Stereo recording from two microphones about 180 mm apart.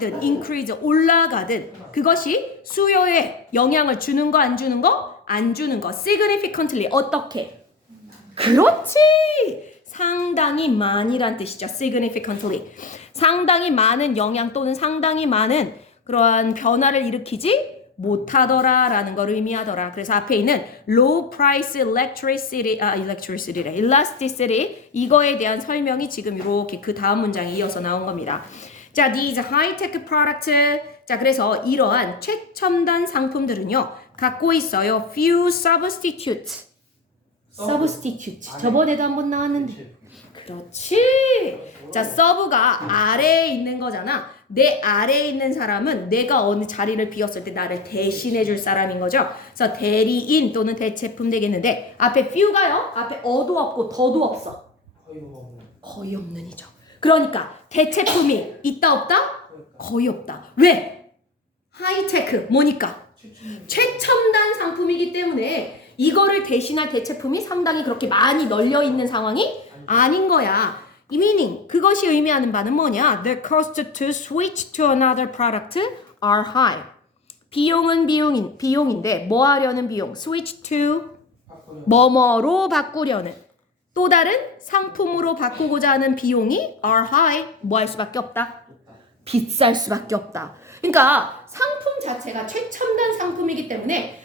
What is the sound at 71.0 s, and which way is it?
A woman's voice, 55° left (ahead or behind).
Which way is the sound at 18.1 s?
50° left (ahead or behind).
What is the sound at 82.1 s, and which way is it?
Speech, 10° left (ahead or behind).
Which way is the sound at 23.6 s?
40° left (ahead or behind).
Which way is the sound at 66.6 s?
30° left (ahead or behind).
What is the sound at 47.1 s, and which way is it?
A woman's voice, 50° left (ahead or behind).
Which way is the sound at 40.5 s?
40° left (ahead or behind).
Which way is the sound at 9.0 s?
30° left (ahead or behind).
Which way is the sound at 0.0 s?
50° left (ahead or behind).